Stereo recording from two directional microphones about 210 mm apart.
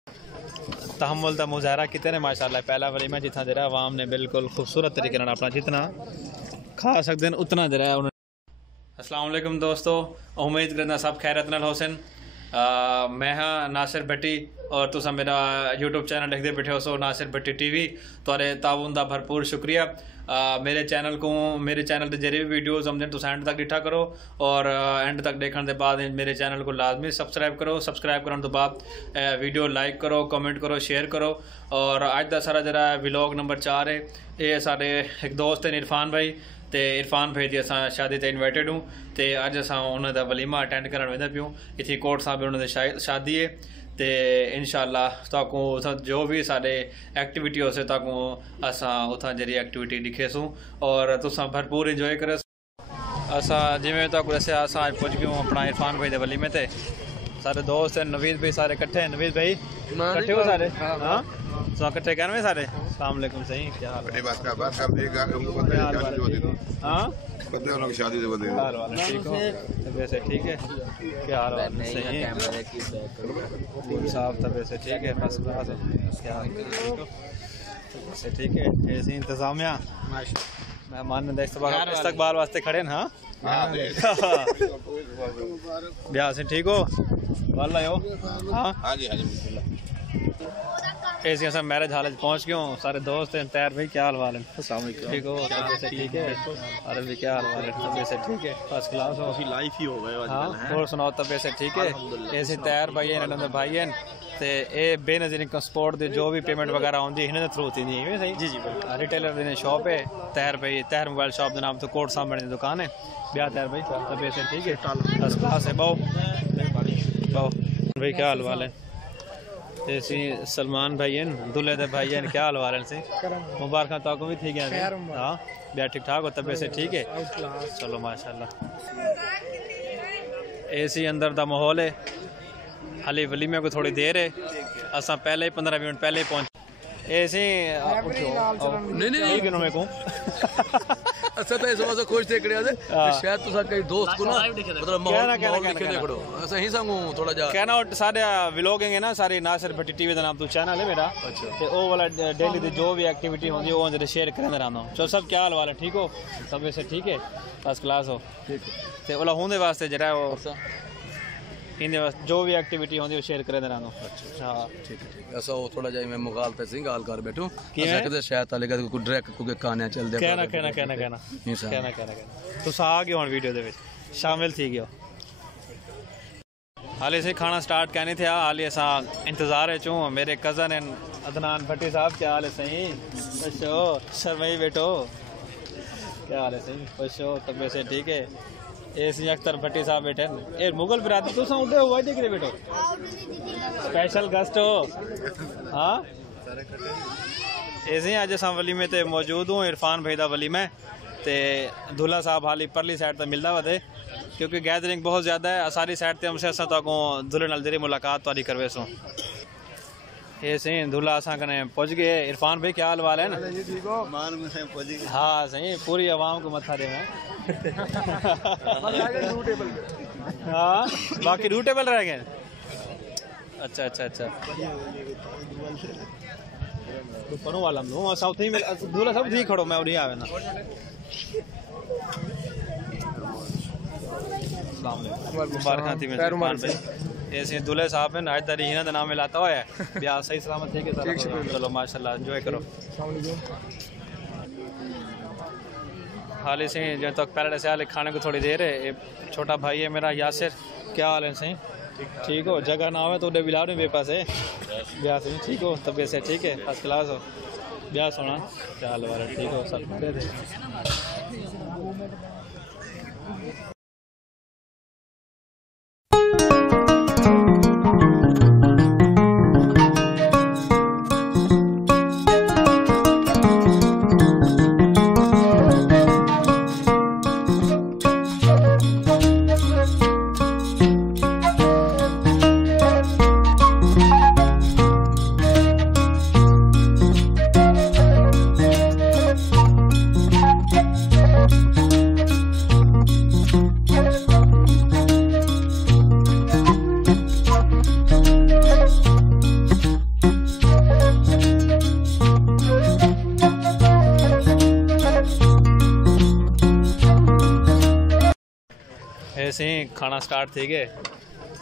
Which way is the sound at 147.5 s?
5° left (ahead or behind).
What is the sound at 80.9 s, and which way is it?
Speech, 15° left (ahead or behind).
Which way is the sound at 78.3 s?
10° left (ahead or behind).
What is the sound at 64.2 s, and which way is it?
Speech, 20° right (ahead or behind).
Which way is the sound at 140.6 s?
15° left (ahead or behind).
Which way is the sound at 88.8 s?
30° right (ahead or behind).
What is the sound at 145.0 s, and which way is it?
A man's voice, 15° left (ahead or behind).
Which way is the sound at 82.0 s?
Centre (ahead or behind).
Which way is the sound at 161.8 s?
10° left (ahead or behind).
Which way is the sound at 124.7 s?
20° right (ahead or behind).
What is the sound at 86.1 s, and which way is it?
A man's voice, centre (ahead or behind).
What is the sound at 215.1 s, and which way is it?
A man's voice, 15° left (ahead or behind).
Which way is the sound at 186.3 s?
20° left (ahead or behind).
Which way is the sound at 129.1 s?
60° right (ahead or behind).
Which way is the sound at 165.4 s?
20° right (ahead or behind).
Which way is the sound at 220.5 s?
15° left (ahead or behind).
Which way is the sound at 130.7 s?
Centre (ahead or behind).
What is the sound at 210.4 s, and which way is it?
A man's voice, 5° left (ahead or behind).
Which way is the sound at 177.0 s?
5° left (ahead or behind).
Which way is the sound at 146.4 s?
15° right (ahead or behind).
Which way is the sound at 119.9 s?
5° left (ahead or behind).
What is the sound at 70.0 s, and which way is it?
Speech, 10° left (ahead or behind).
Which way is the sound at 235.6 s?
10° left (ahead or behind).